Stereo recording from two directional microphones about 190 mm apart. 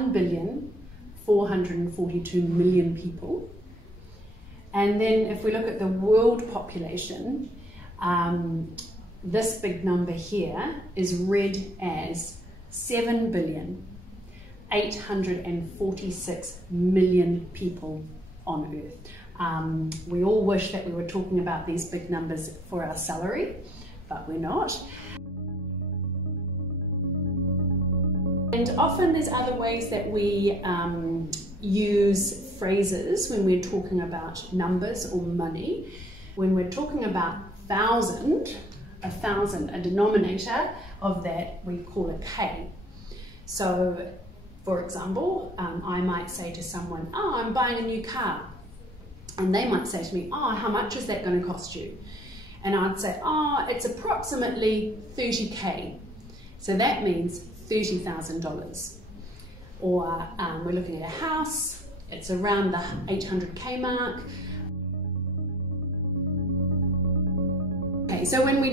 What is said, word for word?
one billion four hundred forty-two million people. And then if we look at the world population, um, this big number here is read as seven billion eight hundred forty-six million people on Earth. Um, we all wish that we were talking about these big numbers for our salary, but we're not. And often there's other ways that we um, use phrases when we're talking about numbers or money. When we're talking about thousand, a thousand, a denominator of that, we call it K. So, for example, um, I might say to someone, oh, I'm buying a new car. And they might say to me, oh, how much is that going to cost you? And I'd say, oh, it's approximately thirty K. So that means thirty thousand dollars. Or um, we're looking at a house, it's around the eight hundred K mark. Okay, so when we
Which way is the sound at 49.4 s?
20° right (ahead or behind).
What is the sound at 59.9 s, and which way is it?
A woman's voice, 20° right (ahead or behind).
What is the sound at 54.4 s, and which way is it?
A woman's voice, 20° right (ahead or behind).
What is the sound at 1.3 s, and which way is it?
A woman's voice, 5° right (ahead or behind).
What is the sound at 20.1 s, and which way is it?
A woman's voice, 5° right (ahead or behind).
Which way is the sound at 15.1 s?
10° right (ahead or behind).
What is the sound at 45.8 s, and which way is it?
A woman's voice, 20° right (ahead or behind).